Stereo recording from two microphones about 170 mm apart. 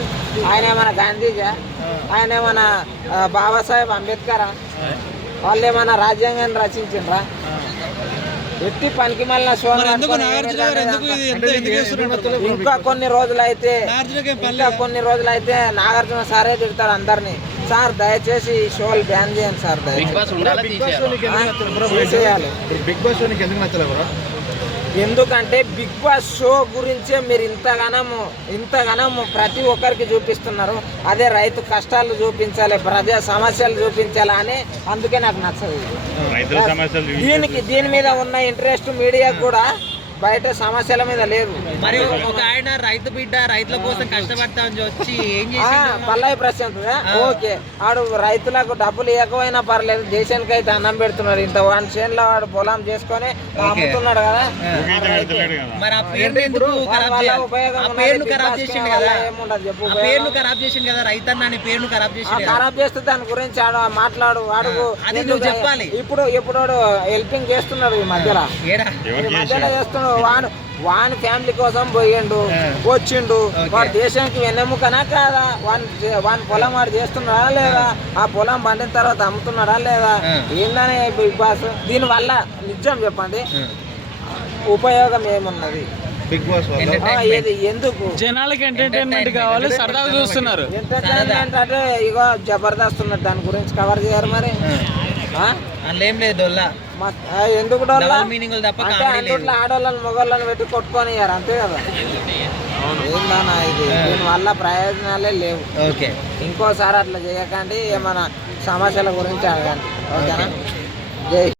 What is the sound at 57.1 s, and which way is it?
Speech, 40° left (ahead or behind).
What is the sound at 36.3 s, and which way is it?
Speech, 80° left.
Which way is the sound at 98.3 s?
90° left.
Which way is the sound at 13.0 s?
35° left (ahead or behind).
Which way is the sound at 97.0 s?
35° left (ahead or behind).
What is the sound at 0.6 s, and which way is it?
Speech, 35° left (ahead or behind).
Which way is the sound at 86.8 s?
90° left.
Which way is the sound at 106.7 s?
35° left (ahead or behind).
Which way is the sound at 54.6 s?
90° left.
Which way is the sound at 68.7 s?
90° left.